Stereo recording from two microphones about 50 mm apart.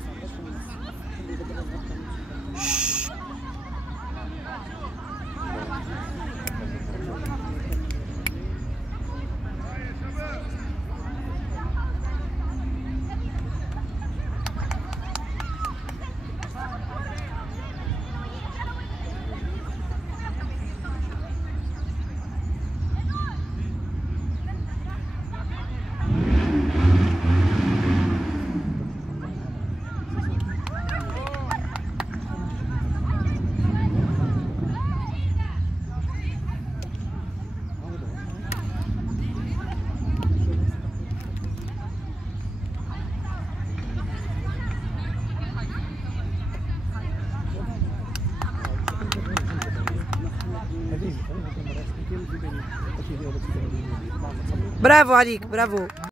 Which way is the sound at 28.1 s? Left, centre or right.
Centre.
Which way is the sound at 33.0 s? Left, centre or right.
Centre.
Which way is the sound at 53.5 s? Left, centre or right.
Centre.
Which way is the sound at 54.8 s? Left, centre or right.
Centre.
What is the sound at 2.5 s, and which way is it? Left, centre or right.
Owl, centre.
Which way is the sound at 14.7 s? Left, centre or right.
Centre.